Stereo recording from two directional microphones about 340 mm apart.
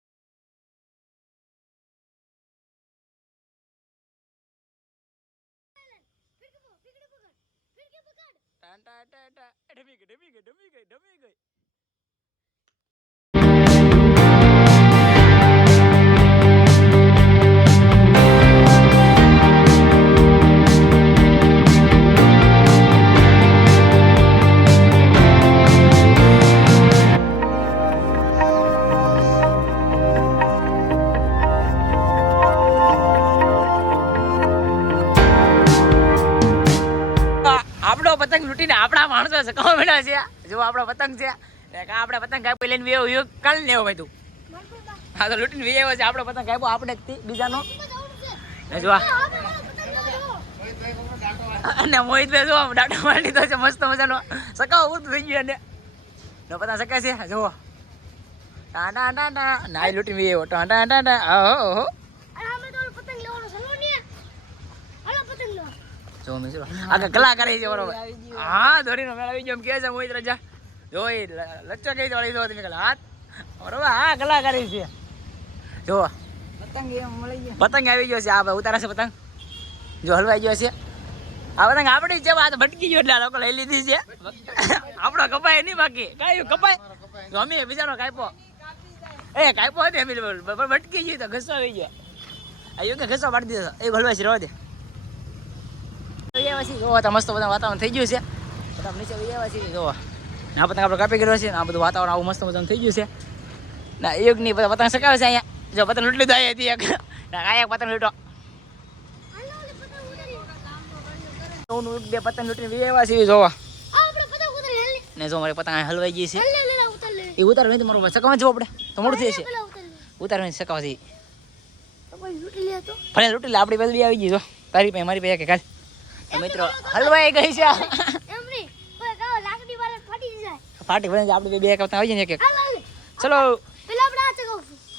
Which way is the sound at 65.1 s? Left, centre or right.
Centre.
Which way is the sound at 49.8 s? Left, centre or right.
Right.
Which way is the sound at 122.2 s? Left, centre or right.
Centre.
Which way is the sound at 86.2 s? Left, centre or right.
Right.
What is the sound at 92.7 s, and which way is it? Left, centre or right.
Speech, centre.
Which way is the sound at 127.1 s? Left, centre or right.
Centre.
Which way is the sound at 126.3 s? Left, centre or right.
Centre.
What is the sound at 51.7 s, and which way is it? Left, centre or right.
Speech, centre.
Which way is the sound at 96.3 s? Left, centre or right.
Centre.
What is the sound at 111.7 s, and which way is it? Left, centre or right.
Speech, centre.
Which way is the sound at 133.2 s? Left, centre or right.
Centre.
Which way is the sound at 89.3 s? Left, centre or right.
Centre.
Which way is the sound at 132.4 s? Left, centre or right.
Centre.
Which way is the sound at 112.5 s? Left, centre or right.
Centre.